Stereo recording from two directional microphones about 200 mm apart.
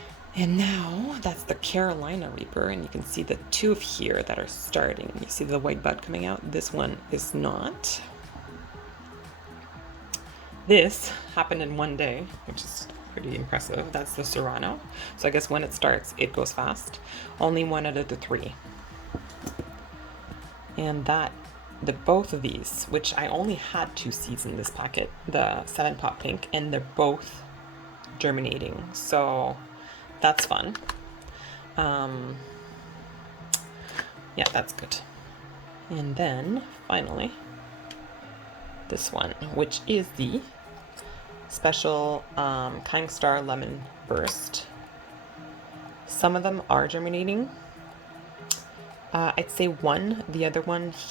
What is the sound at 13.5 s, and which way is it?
A woman's voice, 35° right (ahead or behind).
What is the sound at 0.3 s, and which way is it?
A woman's voice, 35° right (ahead or behind).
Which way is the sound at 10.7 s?
30° right (ahead or behind).